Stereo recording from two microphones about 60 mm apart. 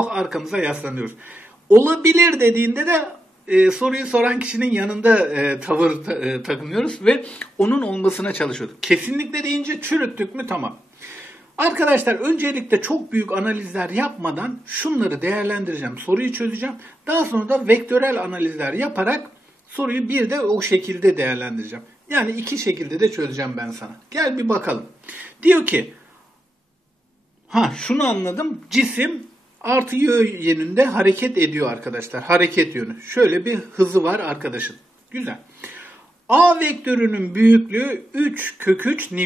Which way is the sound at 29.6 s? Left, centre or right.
Right.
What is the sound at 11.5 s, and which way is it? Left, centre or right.
Speech, right.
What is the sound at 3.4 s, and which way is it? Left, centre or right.
Speech, centre.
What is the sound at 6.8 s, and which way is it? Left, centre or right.
Speech, centre.